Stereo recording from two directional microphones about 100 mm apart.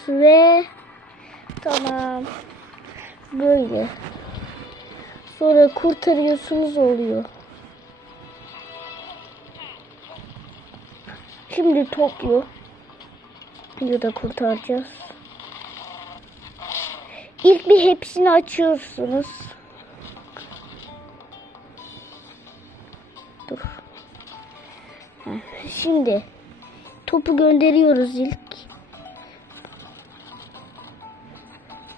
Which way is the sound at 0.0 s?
40° left (ahead or behind).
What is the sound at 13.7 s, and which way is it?
Speech, 30° left (ahead or behind).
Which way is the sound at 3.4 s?
25° left (ahead or behind).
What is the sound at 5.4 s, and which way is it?
Speech, 35° left (ahead or behind).